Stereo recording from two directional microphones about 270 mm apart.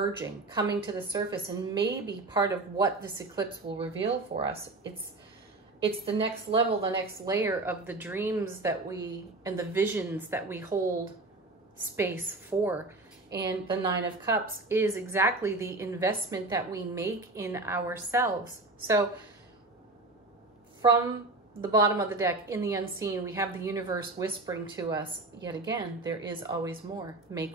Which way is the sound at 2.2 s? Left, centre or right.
Centre.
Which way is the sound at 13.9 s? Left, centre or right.
Centre.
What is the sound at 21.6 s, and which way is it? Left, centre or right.
A woman's voice, centre.